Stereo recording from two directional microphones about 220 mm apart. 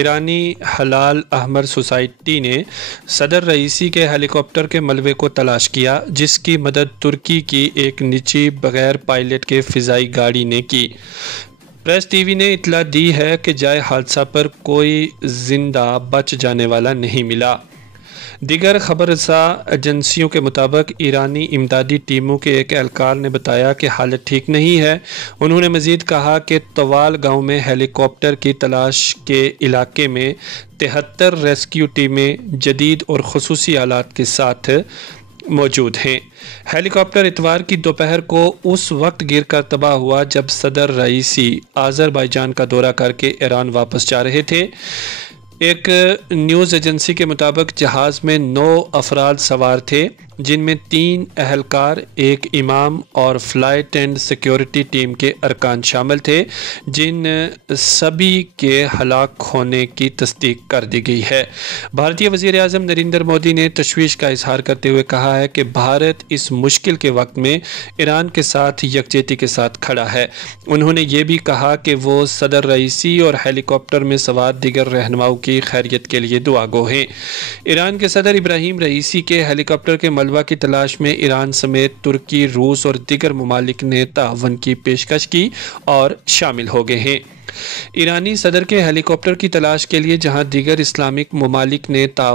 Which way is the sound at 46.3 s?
45° right (ahead or behind).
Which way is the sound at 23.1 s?
50° right (ahead or behind).